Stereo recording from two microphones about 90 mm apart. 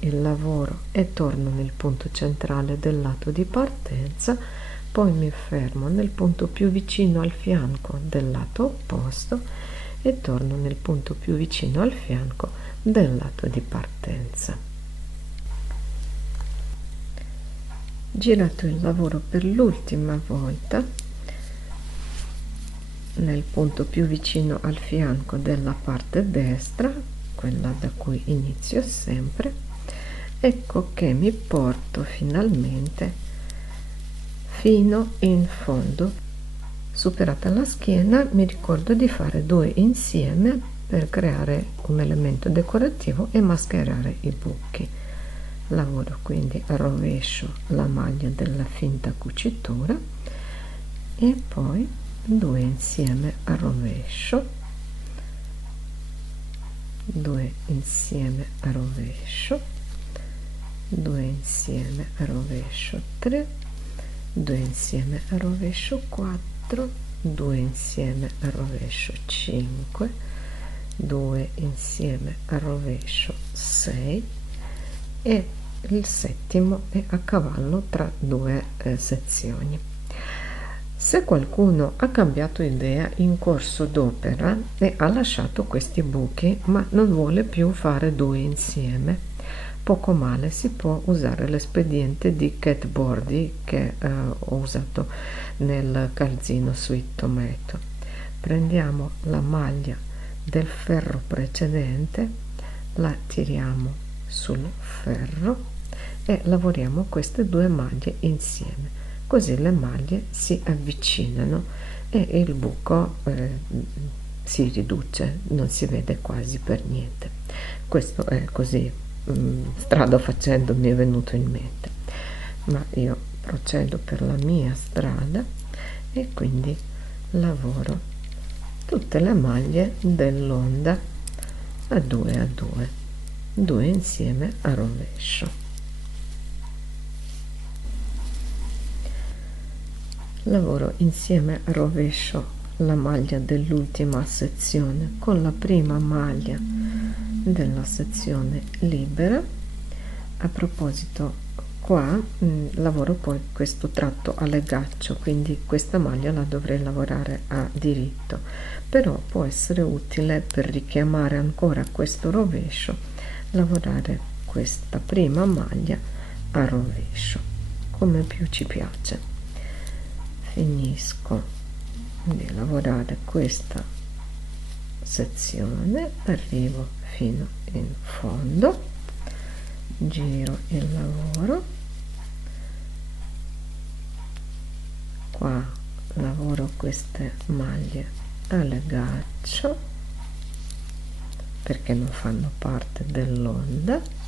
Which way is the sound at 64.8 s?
10° left (ahead or behind).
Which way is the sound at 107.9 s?
5° left (ahead or behind).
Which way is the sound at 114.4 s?
15° left (ahead or behind).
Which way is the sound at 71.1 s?
10° left (ahead or behind).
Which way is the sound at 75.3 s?
10° left (ahead or behind).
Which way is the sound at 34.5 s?
10° left (ahead or behind).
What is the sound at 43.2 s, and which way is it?
Speech, 10° left (ahead or behind).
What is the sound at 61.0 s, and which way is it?
Speech, 10° left (ahead or behind).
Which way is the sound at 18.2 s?
10° left (ahead or behind).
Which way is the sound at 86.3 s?
10° left (ahead or behind).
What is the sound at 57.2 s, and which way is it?
Speech, 10° left (ahead or behind).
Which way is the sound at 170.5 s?
5° left (ahead or behind).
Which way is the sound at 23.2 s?
5° left (ahead or behind).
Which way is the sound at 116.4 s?
20° left (ahead or behind).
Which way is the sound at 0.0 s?
10° left (ahead or behind).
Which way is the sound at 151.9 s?
10° left (ahead or behind).